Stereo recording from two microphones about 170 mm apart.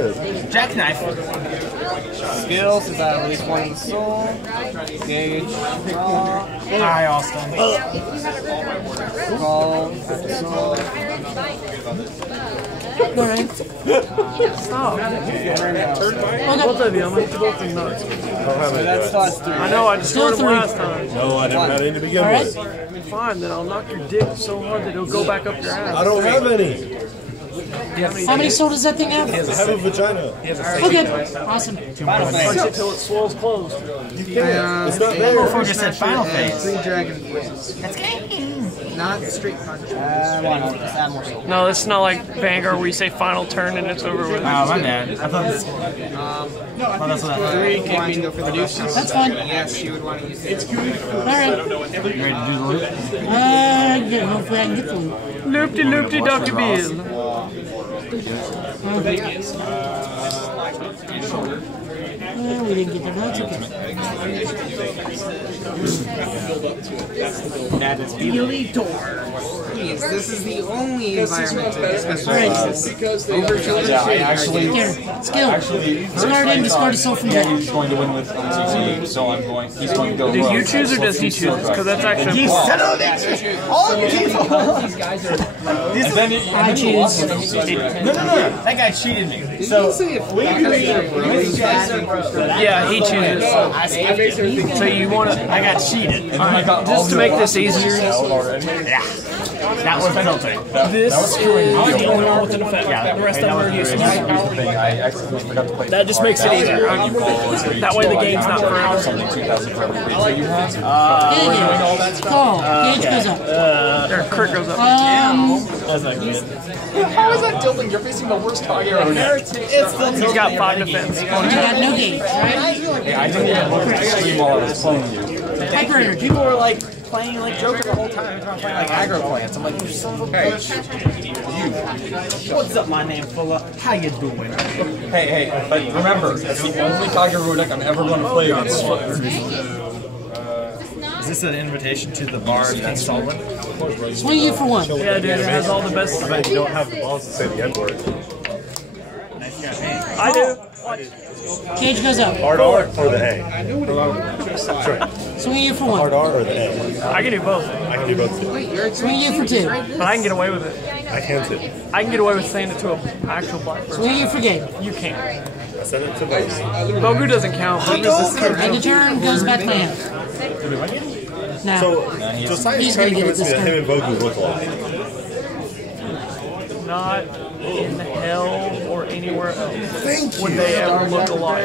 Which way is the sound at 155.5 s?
35° left (ahead or behind).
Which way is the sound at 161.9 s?
5° left (ahead or behind).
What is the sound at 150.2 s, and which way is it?
Speech, 5° left (ahead or behind).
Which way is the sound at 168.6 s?
40° left (ahead or behind).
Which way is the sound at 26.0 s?
40° left (ahead or behind).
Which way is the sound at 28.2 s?
35° left (ahead or behind).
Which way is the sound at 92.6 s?
Centre (ahead or behind).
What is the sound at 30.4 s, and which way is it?
Speech, 60° left (ahead or behind).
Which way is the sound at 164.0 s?
35° left (ahead or behind).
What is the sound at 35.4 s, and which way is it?
Speech, 20° left (ahead or behind).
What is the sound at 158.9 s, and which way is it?
Speech, 40° left (ahead or behind).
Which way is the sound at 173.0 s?
45° left (ahead or behind).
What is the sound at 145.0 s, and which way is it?
A man's voice, 10° left (ahead or behind).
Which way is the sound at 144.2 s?
35° left (ahead or behind).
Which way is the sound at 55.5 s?
5° left (ahead or behind).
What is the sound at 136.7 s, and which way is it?
Speech, 20° right (ahead or behind).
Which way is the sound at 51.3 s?
40° left (ahead or behind).